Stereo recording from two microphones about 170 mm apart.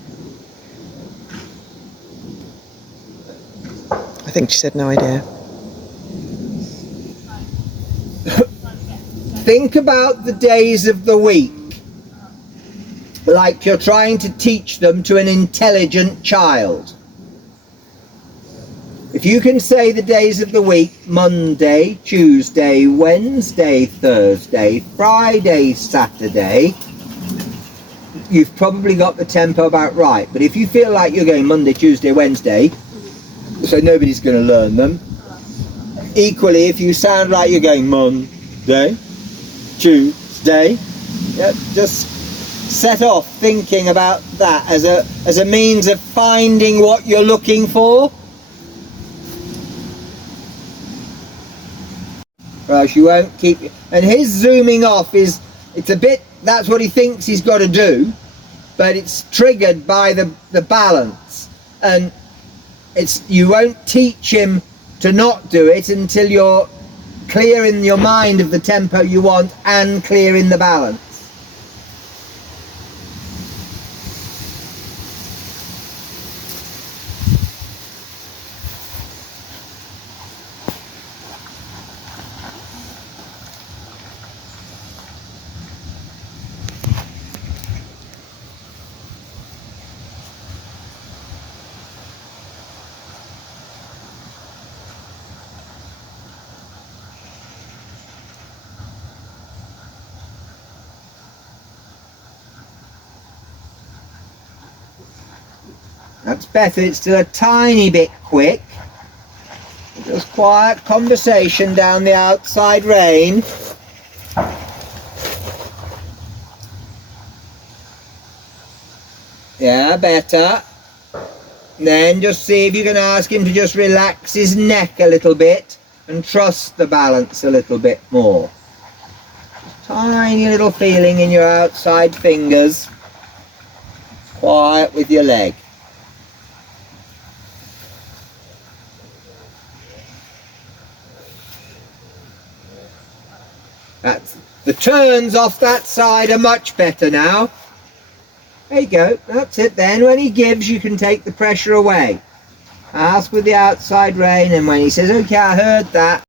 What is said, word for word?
I think she said no idea. Think about the days of the week like you're trying to teach them to an intelligent child. If you can say the days of the week, Monday, Tuesday, Wednesday, Thursday, Friday, Saturday, you've probably got the tempo about right. But if you feel like you're going Monday, Tuesday, Wednesday, so nobody's going to learn them. Equally, if you sound like you're going Monday, Tuesday, yeah, just set off thinking about that as a as a means of finding what you're looking for. Or else you won't keep. And his zooming off is, it's a bit, that's what he thinks he's got to do, but it's triggered by the the balance, and it's, you won't teach him to not do it until you're clear in your mind of the tempo you want and clear in the balance. That's better. It's still a tiny bit quick. Just quiet conversation down the outside rein. Yeah, better. Then just see if you can ask him to just relax his neck a little bit and trust the balance a little bit more. Just tiny little feeling in your outside fingers. Quiet with your leg. That's, the turns off that side are much better now. There you go, that's it. Then when he gives, you can take the pressure away. Ask with the outside rein, and when he says, okay, I heard that,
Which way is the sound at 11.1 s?
30° right (ahead or behind).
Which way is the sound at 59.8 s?
90° right.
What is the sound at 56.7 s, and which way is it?
Speech, 75° right (ahead or behind).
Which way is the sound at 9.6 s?
80° right.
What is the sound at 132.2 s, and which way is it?
Speech, 55° right (ahead or behind).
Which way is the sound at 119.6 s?
65° right (ahead or behind).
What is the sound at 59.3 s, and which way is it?
Speech, 80° right.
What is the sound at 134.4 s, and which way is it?
Speech, 45° right (ahead or behind).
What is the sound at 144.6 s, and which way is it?
Speech, 90° right.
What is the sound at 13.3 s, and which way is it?
Speech, 90° right.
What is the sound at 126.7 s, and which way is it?
Speech, 90° right.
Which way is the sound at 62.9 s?
90° right.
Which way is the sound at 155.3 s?
90° right.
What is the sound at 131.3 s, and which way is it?
Speech, 90° right.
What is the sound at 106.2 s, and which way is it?
Speech, 90° right.